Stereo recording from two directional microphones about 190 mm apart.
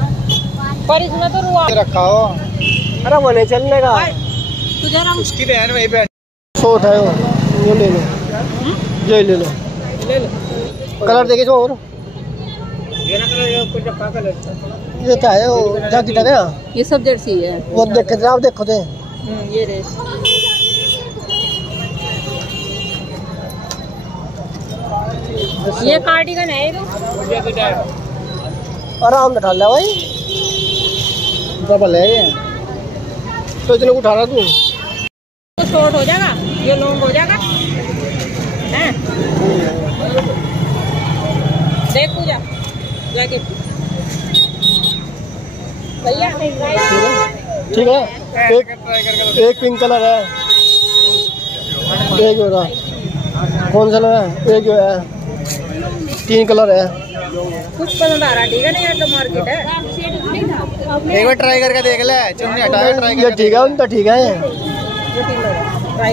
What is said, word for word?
पर इसमें तो रुआ रखा हो। अरे वो नहीं चलने का, तुझे ना उसकी बहन वही बहन सो उठाए हो, ये ले लो, ये ले लो, ले लो। कलर देखिए जो और ये ना कलर ये कुछ का कलर ये क्या है वो जैकेट है ना, ये सब जर्सी है। वो देख के आप देखो दे ये रेस ये कार्डिगन है ये आराम बैठा ले भाई डबल है ये तो इतने उठा रहा तू तो शॉर्ट हो जाएगा ये लॉन्ग हो जाएगा हैं देख पूजा जैकेट भैया ठीक है एक एक पिंक कलर है एक हो रहा कौन सा है एक है तीन कलर है कुछ पसंद आ रहा ठीक है ना यार तो मार्केट है एक बार ट्राई करके देख ले चुन्नी हटा के ट्राई कर ठीक है उनका ठीक है।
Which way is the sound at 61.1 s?
50° left (ahead or behind).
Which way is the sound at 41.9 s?
55° left (ahead or behind).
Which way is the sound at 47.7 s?
30° left (ahead or behind).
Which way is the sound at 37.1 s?
50° left (ahead or behind).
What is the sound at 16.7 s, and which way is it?
Speech, 30° right (ahead or behind).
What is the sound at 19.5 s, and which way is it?
Speech, 35° right (ahead or behind).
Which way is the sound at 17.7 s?
15° left (ahead or behind).